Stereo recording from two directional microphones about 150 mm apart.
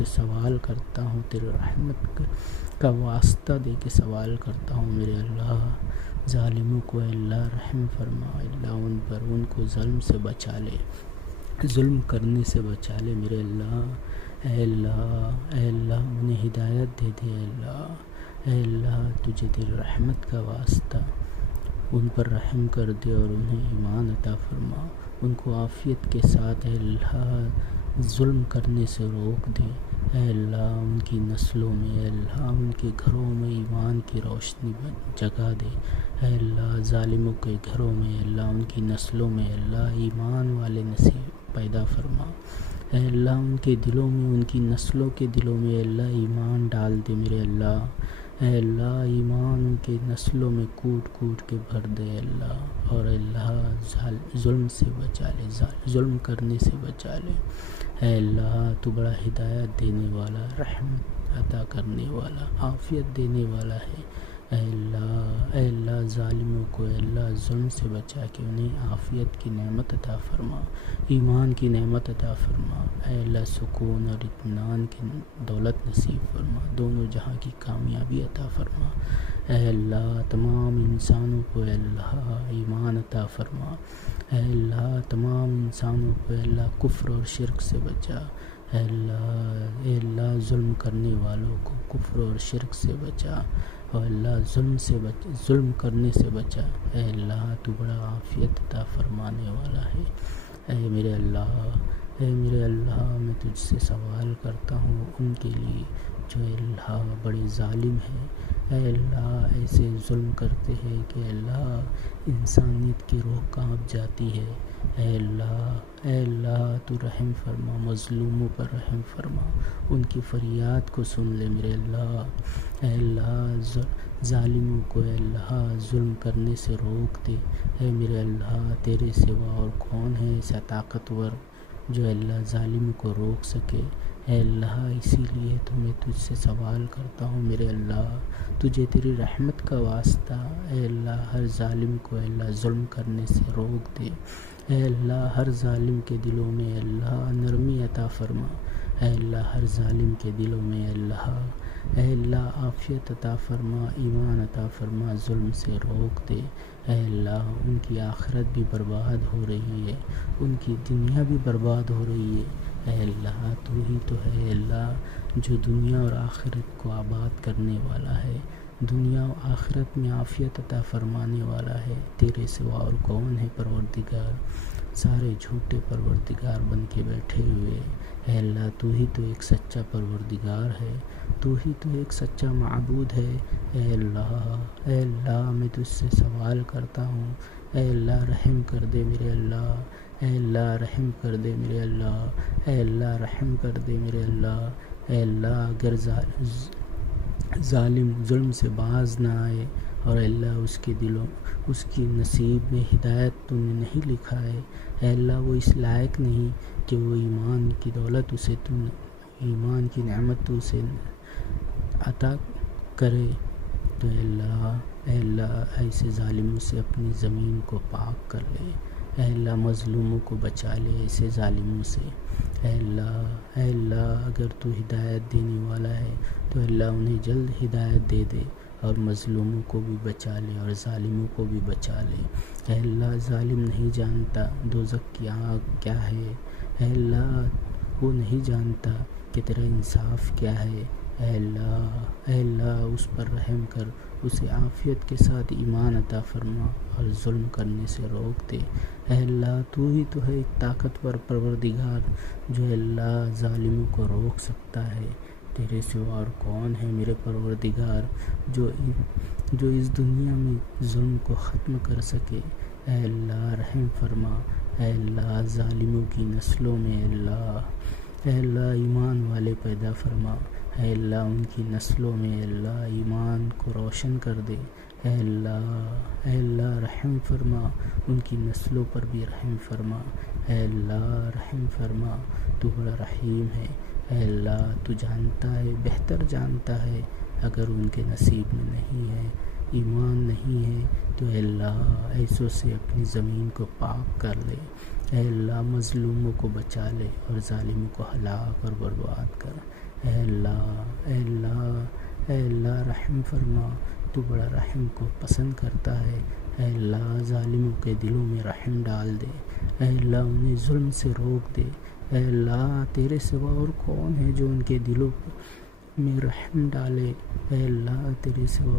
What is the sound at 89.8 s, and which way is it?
Speech, 30° left (ahead or behind).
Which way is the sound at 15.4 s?
35° left (ahead or behind).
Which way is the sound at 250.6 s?
20° left (ahead or behind).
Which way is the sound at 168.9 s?
30° left (ahead or behind).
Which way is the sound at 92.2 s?
30° left (ahead or behind).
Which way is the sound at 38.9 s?
35° left (ahead or behind).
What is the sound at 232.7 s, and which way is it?
Speech, 25° left (ahead or behind).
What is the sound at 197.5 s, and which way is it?
Speech, 25° left (ahead or behind).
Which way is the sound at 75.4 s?
35° left (ahead or behind).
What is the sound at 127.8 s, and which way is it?
Speech, 25° left (ahead or behind).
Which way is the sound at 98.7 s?
30° left (ahead or behind).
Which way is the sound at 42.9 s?
35° left (ahead or behind).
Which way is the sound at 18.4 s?
35° left (ahead or behind).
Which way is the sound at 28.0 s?
30° left (ahead or behind).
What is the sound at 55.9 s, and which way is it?
Speech, 30° left (ahead or behind).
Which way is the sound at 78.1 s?
30° left (ahead or behind).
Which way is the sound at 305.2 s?
20° left (ahead or behind).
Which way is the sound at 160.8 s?
25° left (ahead or behind).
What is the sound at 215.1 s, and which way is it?
Speech, 25° left (ahead or behind).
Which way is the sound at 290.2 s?
20° left (ahead or behind).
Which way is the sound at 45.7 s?
30° left (ahead or behind).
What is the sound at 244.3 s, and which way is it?
Speech, 25° left (ahead or behind).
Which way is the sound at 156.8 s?
30° left (ahead or behind).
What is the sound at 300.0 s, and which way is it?
Speech, 20° left (ahead or behind).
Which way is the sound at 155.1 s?
20° left (ahead or behind).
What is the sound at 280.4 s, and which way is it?
Speech, 20° left (ahead or behind).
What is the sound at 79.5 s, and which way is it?
Speech, 30° left (ahead or behind).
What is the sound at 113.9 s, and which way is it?
Speech, 30° left (ahead or behind).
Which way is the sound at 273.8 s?
20° left (ahead or behind).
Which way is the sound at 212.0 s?
30° left (ahead or behind).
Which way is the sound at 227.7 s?
25° left (ahead or behind).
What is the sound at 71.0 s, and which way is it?
Speech, 30° left (ahead or behind).